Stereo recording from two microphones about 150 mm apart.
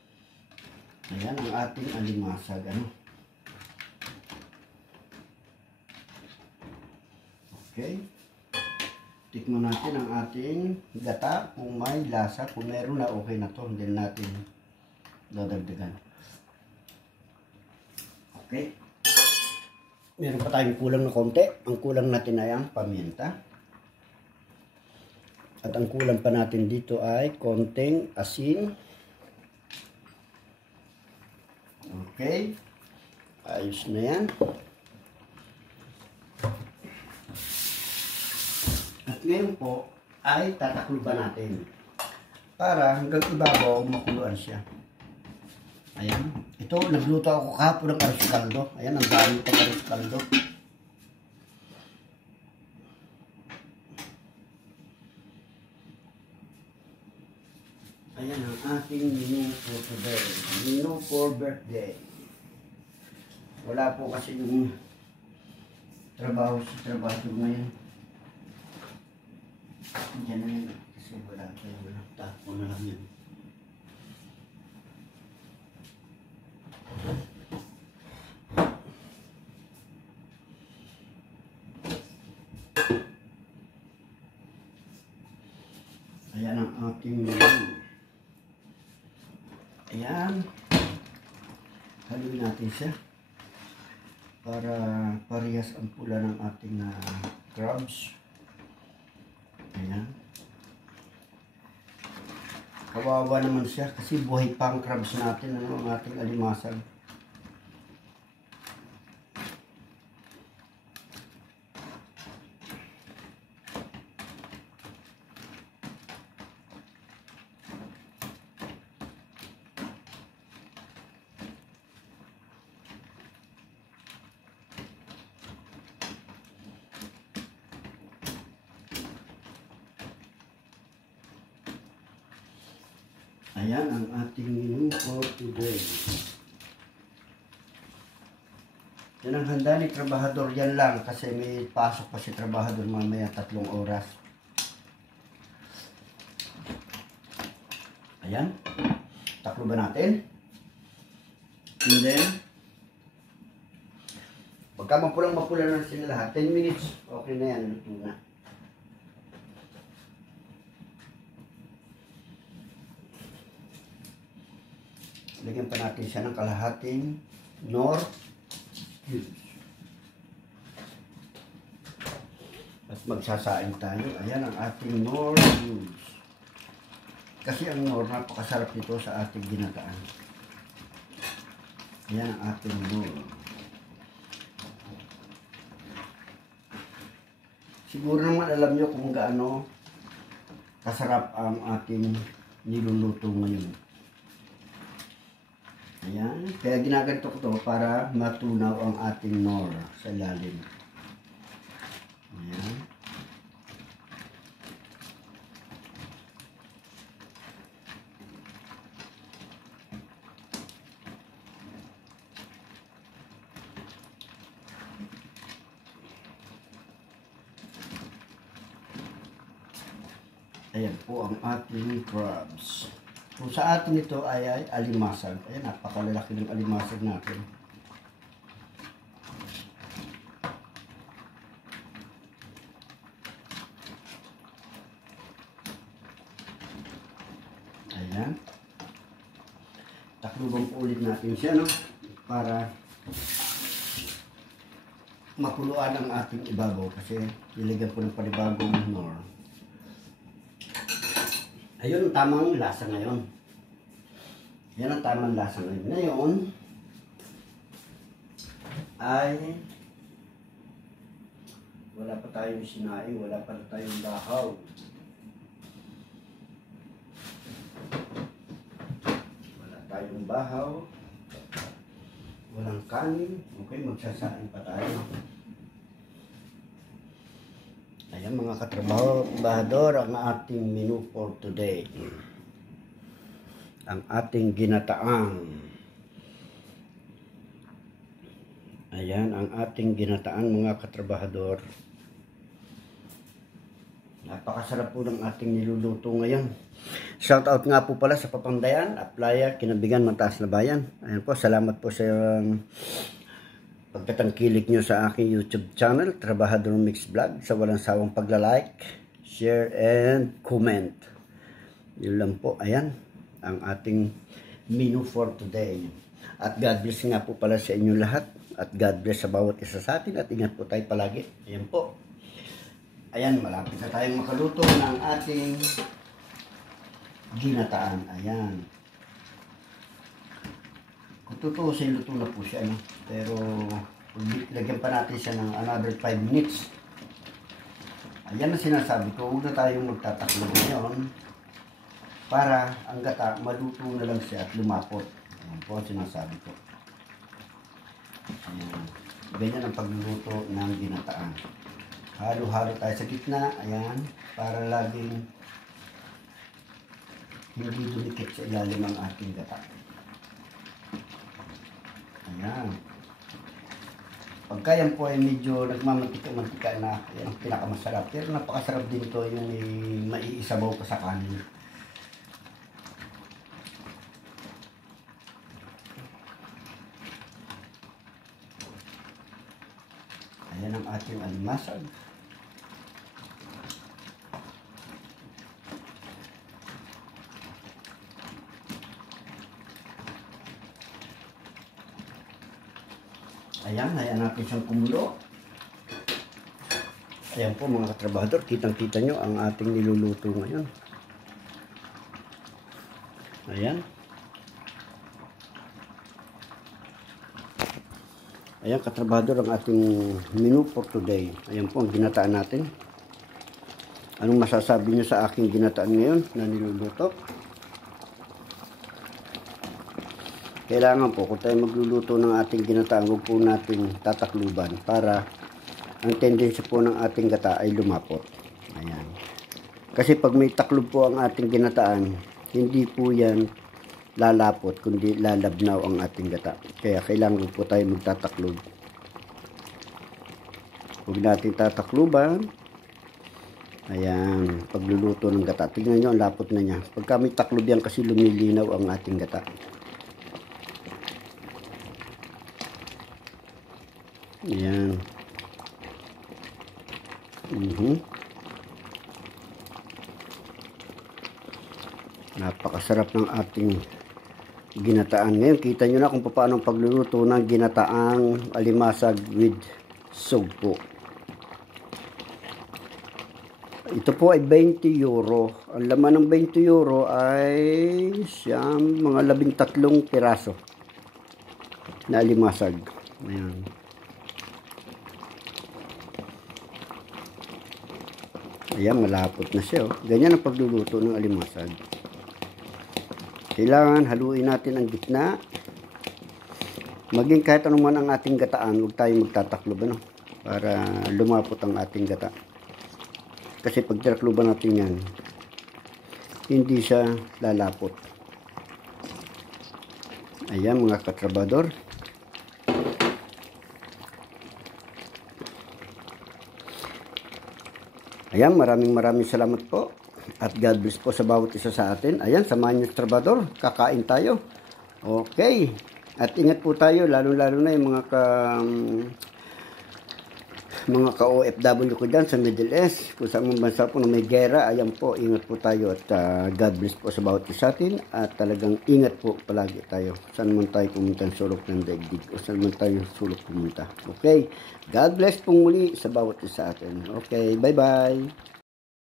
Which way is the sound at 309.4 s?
Centre (ahead or behind).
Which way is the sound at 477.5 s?
10° right (ahead or behind).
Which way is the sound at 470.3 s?
Centre (ahead or behind).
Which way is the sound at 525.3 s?
25° left (ahead or behind).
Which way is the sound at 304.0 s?
5° right (ahead or behind).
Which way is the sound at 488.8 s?
Centre (ahead or behind).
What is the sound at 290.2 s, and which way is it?
Speech, 10° left (ahead or behind).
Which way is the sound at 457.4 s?
5° right (ahead or behind).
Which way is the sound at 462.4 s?
Centre (ahead or behind).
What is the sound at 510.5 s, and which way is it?
Speech, centre (ahead or behind).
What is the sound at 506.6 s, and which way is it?
Speech, centre (ahead or behind).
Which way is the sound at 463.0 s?
5° right (ahead or behind).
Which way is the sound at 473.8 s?
Centre (ahead or behind).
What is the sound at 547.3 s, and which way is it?
A man's voice, 20° left (ahead or behind).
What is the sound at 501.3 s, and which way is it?
Speech, centre (ahead or behind).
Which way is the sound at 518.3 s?
10° left (ahead or behind).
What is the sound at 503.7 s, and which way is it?
Speech, centre (ahead or behind).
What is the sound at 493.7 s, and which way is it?
Speech, centre (ahead or behind).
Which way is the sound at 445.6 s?
Centre (ahead or behind).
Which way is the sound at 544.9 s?
20° left (ahead or behind).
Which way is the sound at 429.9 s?
5° right (ahead or behind).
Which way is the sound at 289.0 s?
10° right (ahead or behind).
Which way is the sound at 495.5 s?
20° right (ahead or behind).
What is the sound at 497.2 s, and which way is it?
Speech, centre (ahead or behind).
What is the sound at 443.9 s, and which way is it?
Speech, centre (ahead or behind).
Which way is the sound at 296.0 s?
20° right (ahead or behind).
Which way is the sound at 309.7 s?
15° right (ahead or behind).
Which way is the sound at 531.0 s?
25° left (ahead or behind).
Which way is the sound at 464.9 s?
Centre (ahead or behind).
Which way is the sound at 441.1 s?
5° right (ahead or behind).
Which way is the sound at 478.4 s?
5° right (ahead or behind).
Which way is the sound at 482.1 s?
5° right (ahead or behind).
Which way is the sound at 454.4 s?
5° right (ahead or behind).